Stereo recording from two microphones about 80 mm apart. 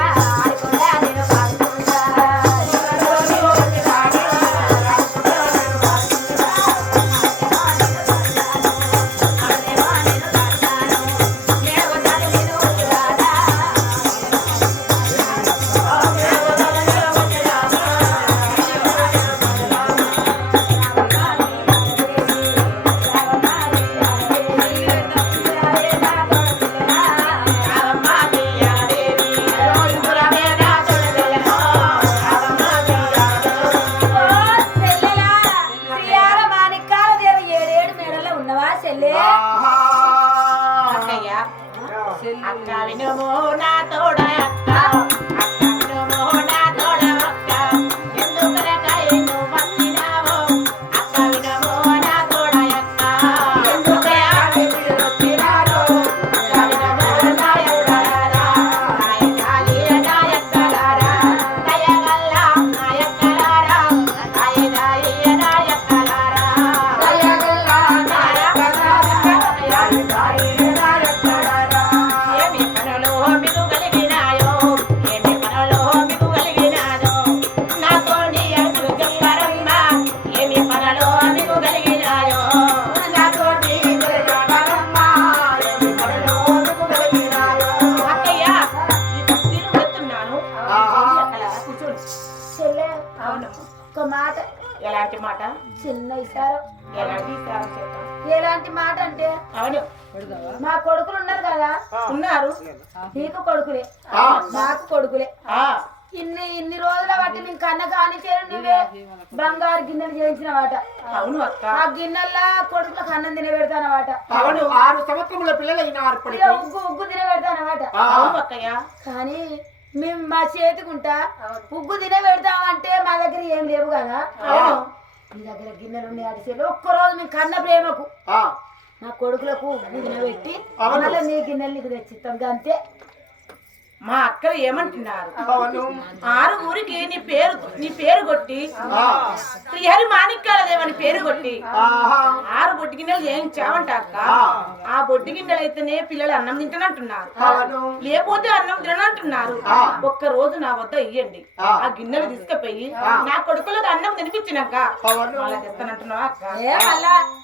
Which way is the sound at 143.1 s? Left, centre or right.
Centre.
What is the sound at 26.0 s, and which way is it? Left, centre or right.
Music, left.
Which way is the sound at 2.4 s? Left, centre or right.
Centre.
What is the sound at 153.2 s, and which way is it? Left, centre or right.
A woman's voice, centre.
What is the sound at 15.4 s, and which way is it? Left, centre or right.
Music, right.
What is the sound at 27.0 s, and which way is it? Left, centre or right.
Music, right.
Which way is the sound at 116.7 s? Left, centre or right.
Right.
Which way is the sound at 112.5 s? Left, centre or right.
Right.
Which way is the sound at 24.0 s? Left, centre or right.
Left.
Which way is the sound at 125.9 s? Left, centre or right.
Right.